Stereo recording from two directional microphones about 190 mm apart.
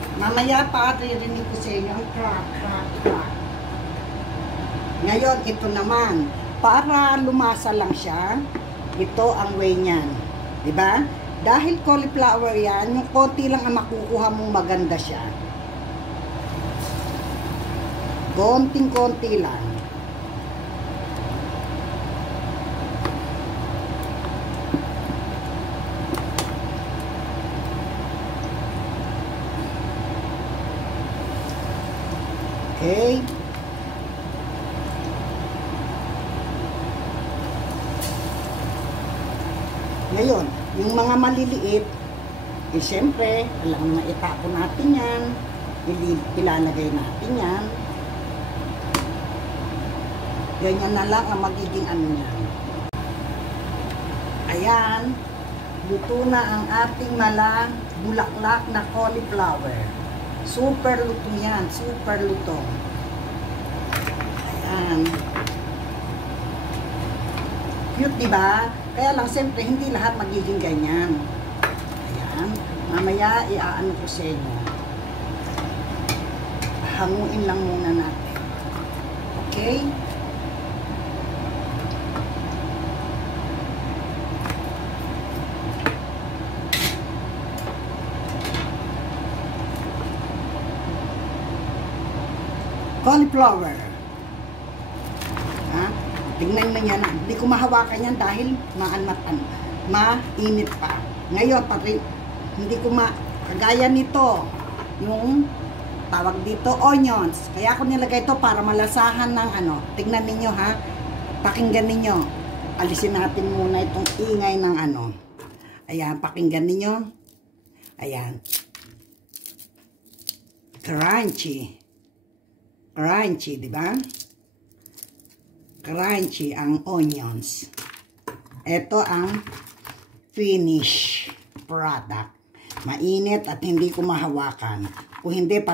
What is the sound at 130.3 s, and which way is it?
Speech, 40° right (ahead or behind).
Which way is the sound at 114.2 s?
35° right (ahead or behind).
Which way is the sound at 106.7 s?
35° right (ahead or behind).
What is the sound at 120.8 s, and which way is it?
Speech, 45° right (ahead or behind).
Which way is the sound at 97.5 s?
40° right (ahead or behind).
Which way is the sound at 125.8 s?
45° right (ahead or behind).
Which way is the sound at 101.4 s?
45° right (ahead or behind).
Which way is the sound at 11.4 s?
45° right (ahead or behind).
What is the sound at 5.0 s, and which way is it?
A woman's voice, 35° right (ahead or behind).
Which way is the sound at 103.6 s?
40° right (ahead or behind).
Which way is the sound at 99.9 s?
40° right (ahead or behind).